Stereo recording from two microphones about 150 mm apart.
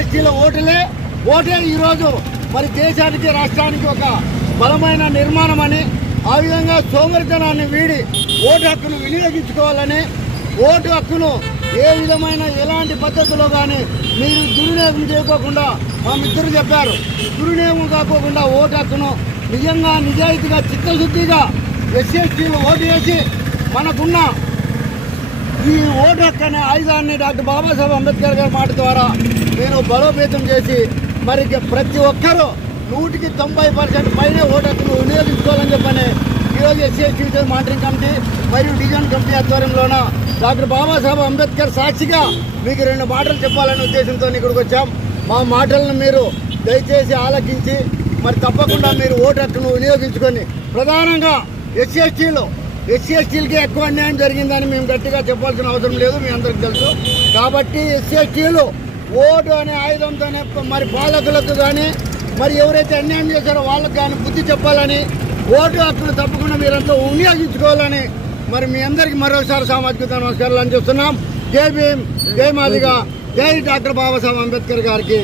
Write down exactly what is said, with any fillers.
ఎస్టీల ఓటులే ఓటే ఈరోజు మరి దేశానికి రాష్ట్రానికి ఒక బలమైన నిర్మాణం అని, ఆ విధంగా సోమరితనాన్ని వీడి ఓటు హక్కును వినియోగించుకోవాలని, ఓటు హక్కును ఏ విధమైన ఎలాంటి పద్ధతిలో కానీ మీరు దుర్వినియోగం చేయకోకుండా మా మిత్రులు చెప్పారు, దుర్వినియోగం కాకోకుండా ఓటు హక్కును నిజంగా నిజాయితీగా చిత్తశుద్ధిగా ఎస్సీ ఎస్టీలు ఓటు వేసి మనకున్న ఈ ఓటు హక్కు అనే ఆయుధాన్ని డాక్టర్ బాబాసాహెబ్ అంబేద్కర్ గారి మాట ద్వారా నేను బలోపేతం చేసి మరి ప్రతి ఒక్కరూ నూటికి తొంభై పర్సెంట్ పైన ఓటు హక్కును వినియోగించుకోవాలని చెప్పని ఈరోజు ఎస్సీ ఎస్టీ మానిటరింగ్ కమిటీ మరియు division committee ఆధ్వర్యంలోన doctor Babasaheb Ambedkar సాక్షిగా మీకు రెండు మాటలు చెప్పాలనే ఉద్దేశంతో ఇక్కడికి వచ్చాం. మా మాటలను మీరు దయచేసి ఆలకించి మరి తప్పకుండా మీరు ఓటు హక్కును వినియోగించుకొని, ప్రధానంగా ఎస్సీ ఎస్టీలు ఎస్సీ ఎస్టీలకి ఎక్కువ అన్యాయం జరిగిందని మేము గట్టిగా చెప్పాల్సిన అవసరం లేదు, మీ అందరికీ తెలుసు. కాబట్టి ఎస్సీ ఎస్టీలు ఓటు అనే ఆయుధంతోనే మరి పాలకులకు కానీ మరి ఎవరైతే అన్యాయం చేశారో వాళ్ళకు కానీ బుద్ధి చెప్పాలని, ఓటు హక్కును తప్పకుండా మీరంతా వినియోగించుకోవాలని మరి మీ అందరికీ మరోసారి సామాజిక నమస్కారాలు అని చెప్తున్నాం. జై భీమ్, జై మాదిగా, జై డాక్టర్ బాబాసాహెబ్ అంబేద్కర్ గారికి.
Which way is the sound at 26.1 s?
45° left (ahead or behind).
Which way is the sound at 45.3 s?
40° left (ahead or behind).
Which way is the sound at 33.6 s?
45° left (ahead or behind).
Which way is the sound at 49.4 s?
40° left (ahead or behind).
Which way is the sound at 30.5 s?
40° left (ahead or behind).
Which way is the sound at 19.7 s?
40° left (ahead or behind).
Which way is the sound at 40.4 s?
40° left (ahead or behind).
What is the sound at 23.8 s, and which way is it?
Speech, 35° left (ahead or behind).